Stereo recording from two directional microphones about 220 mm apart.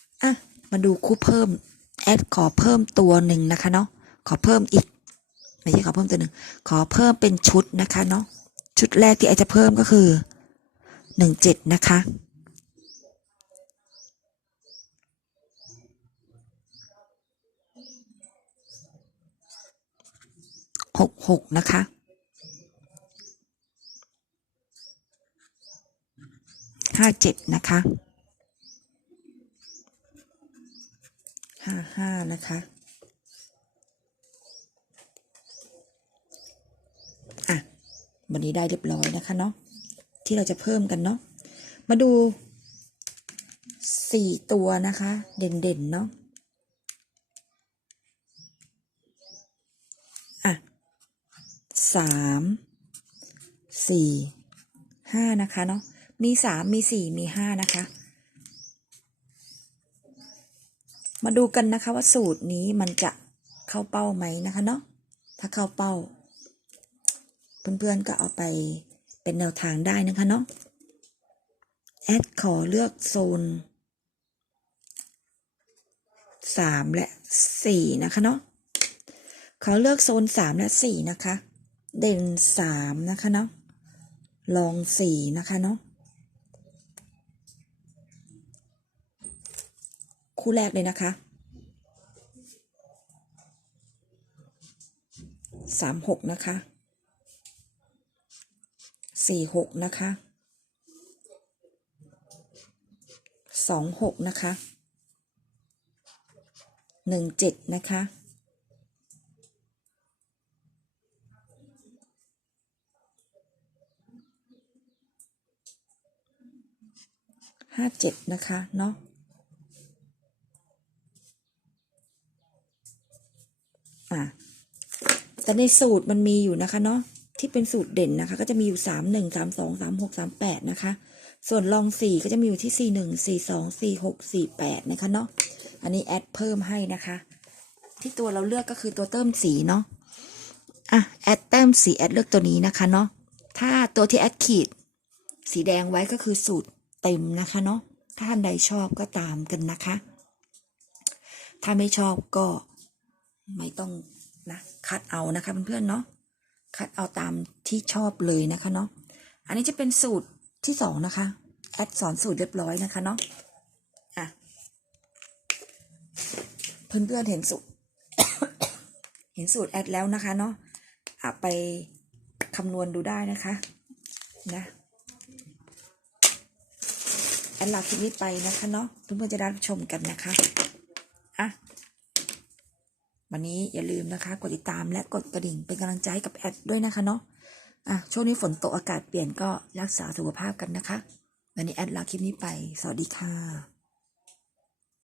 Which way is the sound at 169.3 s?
10° right (ahead or behind).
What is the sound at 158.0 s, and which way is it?
Speech, 20° left (ahead or behind).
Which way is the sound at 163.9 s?
Centre (ahead or behind).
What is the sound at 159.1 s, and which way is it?
Speech, 5° left (ahead or behind).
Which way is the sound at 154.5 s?
Centre (ahead or behind).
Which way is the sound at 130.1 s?
25° left (ahead or behind).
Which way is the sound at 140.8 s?
40° left (ahead or behind).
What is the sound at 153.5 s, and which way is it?
Speech, 20° left (ahead or behind).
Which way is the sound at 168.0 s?
5° right (ahead or behind).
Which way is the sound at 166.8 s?
20° left (ahead or behind).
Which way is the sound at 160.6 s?
20° left (ahead or behind).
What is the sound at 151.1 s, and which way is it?
Clicking, 30° left (ahead or behind).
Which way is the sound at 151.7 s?
30° left (ahead or behind).